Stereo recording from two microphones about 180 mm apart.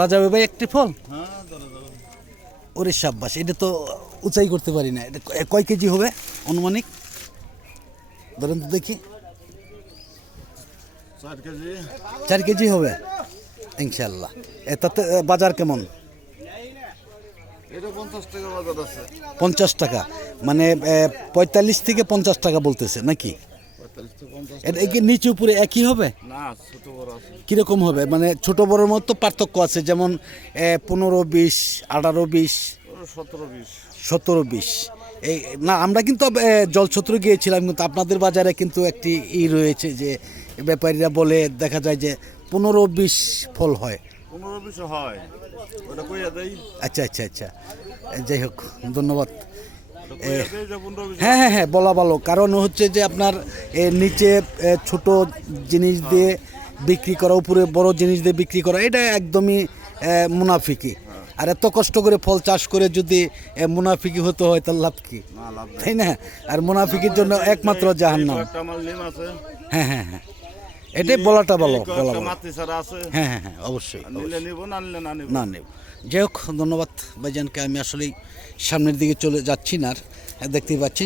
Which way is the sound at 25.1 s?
40° right (ahead or behind).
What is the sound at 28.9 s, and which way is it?
A man's voice, 5° right (ahead or behind).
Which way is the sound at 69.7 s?
10° right (ahead or behind).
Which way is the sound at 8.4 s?
25° right (ahead or behind).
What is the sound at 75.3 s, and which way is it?
Speech, 10° right (ahead or behind).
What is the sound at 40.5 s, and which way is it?
A man's voice, 15° right (ahead or behind).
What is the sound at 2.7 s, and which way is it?
Speech, 15° right (ahead or behind).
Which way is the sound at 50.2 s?
10° right (ahead or behind).